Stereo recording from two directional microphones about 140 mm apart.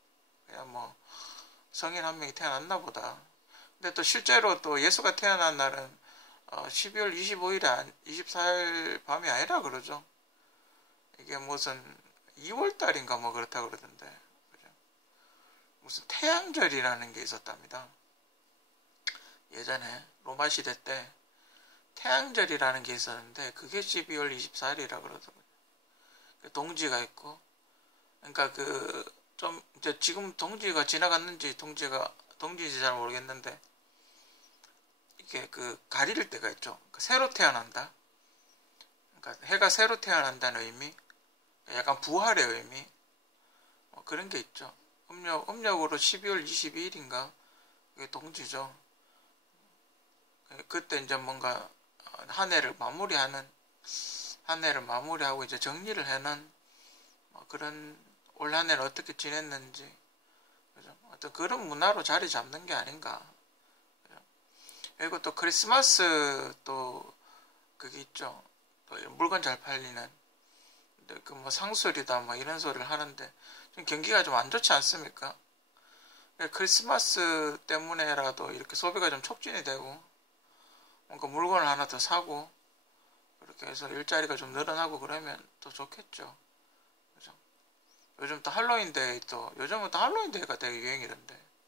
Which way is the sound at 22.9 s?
20° left (ahead or behind).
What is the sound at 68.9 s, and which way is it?
Speech, 20° left (ahead or behind).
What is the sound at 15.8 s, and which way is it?
Speech, 20° left (ahead or behind).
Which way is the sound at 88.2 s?
20° left (ahead or behind).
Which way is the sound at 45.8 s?
20° left (ahead or behind).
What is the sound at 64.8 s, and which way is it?
Speech, 20° left (ahead or behind).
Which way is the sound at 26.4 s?
25° left (ahead or behind).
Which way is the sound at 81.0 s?
20° left (ahead or behind).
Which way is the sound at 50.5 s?
20° left (ahead or behind).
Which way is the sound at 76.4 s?
20° left (ahead or behind).